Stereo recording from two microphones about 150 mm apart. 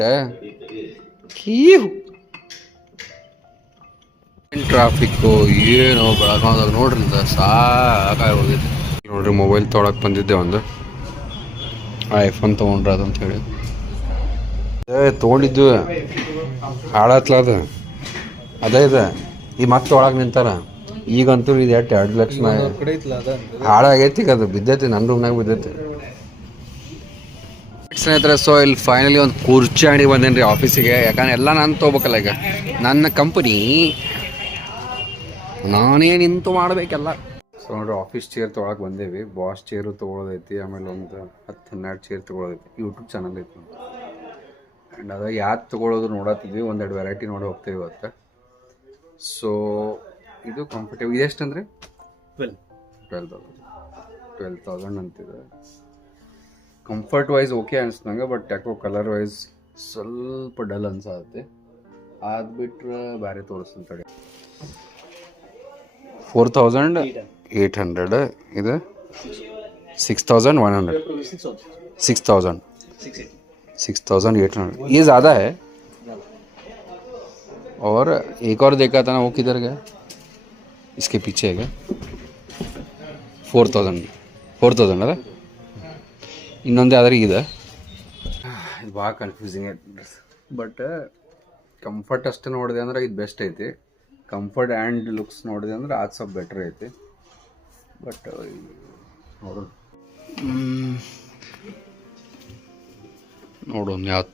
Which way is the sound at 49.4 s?
15° left (ahead or behind).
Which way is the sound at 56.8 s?
20° left (ahead or behind).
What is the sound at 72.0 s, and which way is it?
Speech, 20° right (ahead or behind).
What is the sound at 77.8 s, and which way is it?
Speech, 30° right (ahead or behind).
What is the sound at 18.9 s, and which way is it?
Speech, 20° right (ahead or behind).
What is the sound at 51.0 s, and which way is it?
Speech, 15° left (ahead or behind).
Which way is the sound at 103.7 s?
10° right (ahead or behind).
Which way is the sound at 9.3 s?
5° right (ahead or behind).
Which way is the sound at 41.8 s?
15° left (ahead or behind).